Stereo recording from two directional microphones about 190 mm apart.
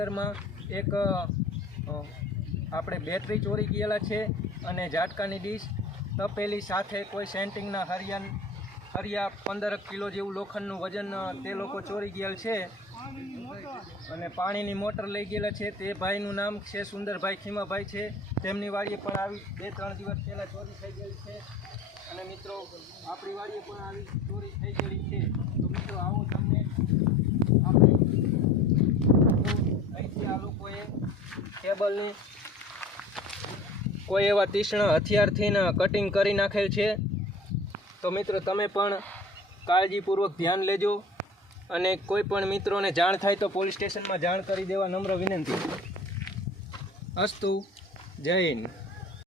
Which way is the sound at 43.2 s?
25° left (ahead or behind).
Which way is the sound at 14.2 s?
20° left (ahead or behind).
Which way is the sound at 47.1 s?
70° left (ahead or behind).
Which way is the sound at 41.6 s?
5° right (ahead or behind).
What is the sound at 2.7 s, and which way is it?
Speech, 15° left (ahead or behind).